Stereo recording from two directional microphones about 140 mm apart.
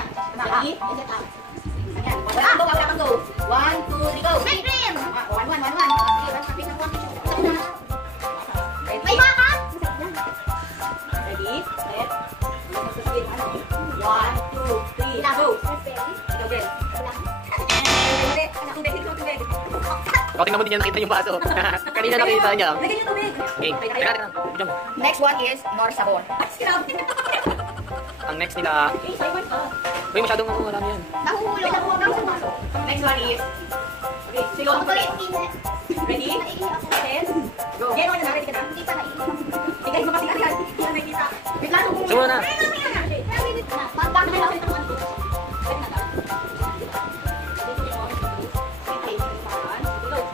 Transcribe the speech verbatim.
Nah, ini saya tak. Ah, go, go, go. One, two, three, go. Make dream. One, one, one, one. May baka. Ready, set. One, two, three, go. Ito, Ben. O, tingnan mo din niya nakita yung baso. Kanina nakita niya. Okay, teka, teka. Next one is Nor Sabor. Ang next nila... Uy, masyadong marami yan. Nahuhulog. Next one is... Okay, silong ulit. Ready? Set. Go. Get on na, ready ka na? Hindi pa naiiyak. Tigay mo kasi kasi yan. Hindi na nakikita. Wait lang. Sumo na. Bakit na lang ito?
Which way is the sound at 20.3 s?
5° right (ahead or behind).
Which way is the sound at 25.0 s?
50° right (ahead or behind).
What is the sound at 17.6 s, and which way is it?
Music, centre (ahead or behind).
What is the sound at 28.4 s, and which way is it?
Speech, 5° left (ahead or behind).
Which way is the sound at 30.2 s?
Centre (ahead or behind).